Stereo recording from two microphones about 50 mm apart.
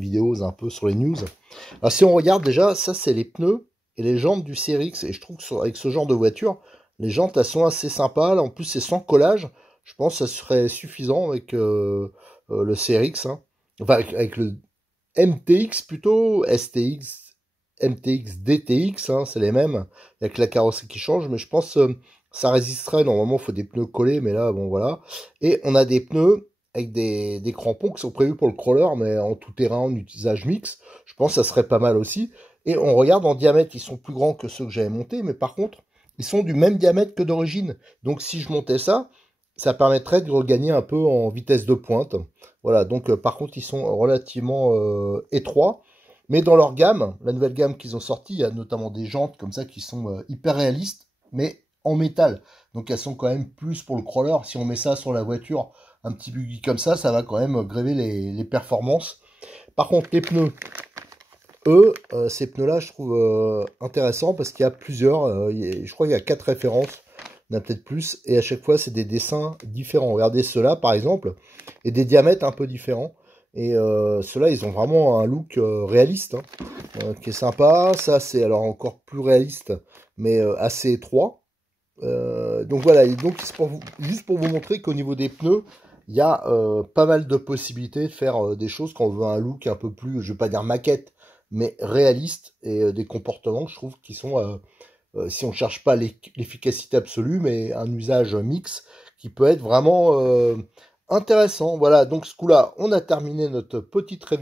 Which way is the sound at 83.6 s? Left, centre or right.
Right.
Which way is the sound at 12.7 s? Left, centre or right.
Right.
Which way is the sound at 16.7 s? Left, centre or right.
Right.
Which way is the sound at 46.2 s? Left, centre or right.
Right.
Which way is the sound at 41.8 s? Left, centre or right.
Right.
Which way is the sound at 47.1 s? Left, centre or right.
Right.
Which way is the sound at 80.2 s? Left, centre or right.
Right.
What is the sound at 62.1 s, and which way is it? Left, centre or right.
Speech, right.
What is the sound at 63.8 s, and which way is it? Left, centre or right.
Speech, right.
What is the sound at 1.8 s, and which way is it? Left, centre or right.
Speech, centre.